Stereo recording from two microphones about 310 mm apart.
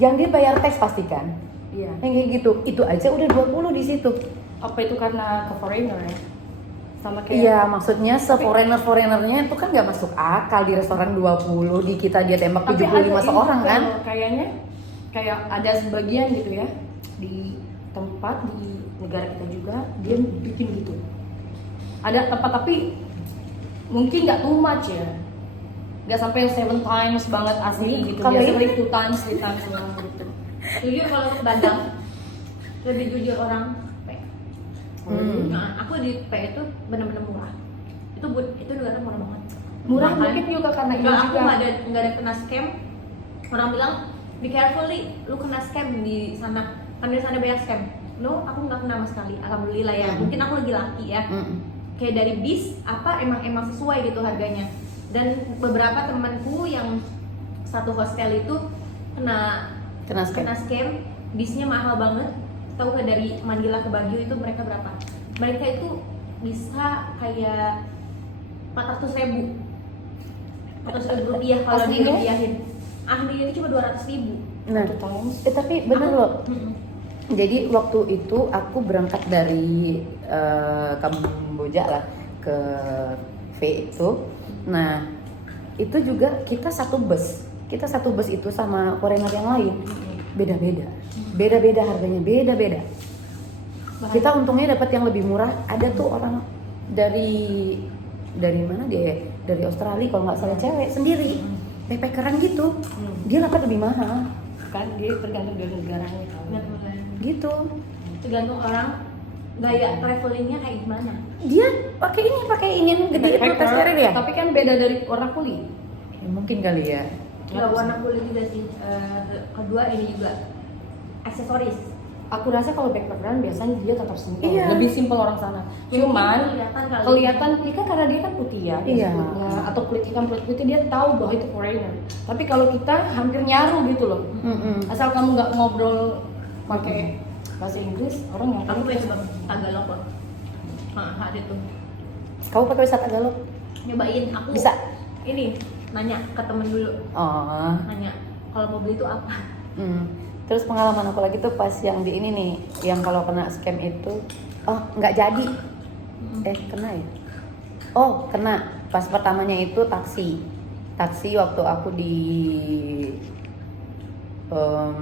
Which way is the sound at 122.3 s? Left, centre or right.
Centre.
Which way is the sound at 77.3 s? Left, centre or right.
Centre.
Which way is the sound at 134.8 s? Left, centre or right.
Centre.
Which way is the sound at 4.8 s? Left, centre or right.
Centre.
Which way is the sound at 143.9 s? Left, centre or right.
Left.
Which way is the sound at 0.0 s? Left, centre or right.
Centre.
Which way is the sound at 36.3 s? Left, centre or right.
Centre.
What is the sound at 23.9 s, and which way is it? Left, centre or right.
A woman's voice, centre.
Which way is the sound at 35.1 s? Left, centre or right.
Centre.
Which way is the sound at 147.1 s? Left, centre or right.
Centre.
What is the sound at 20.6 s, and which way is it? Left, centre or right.
A woman's voice, centre.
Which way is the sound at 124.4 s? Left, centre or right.
Centre.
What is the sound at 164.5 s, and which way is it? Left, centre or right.
A woman's voice, centre.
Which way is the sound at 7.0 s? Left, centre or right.
Centre.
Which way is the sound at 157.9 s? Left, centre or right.
Centre.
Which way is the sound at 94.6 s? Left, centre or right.
Centre.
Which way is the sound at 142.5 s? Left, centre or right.
Centre.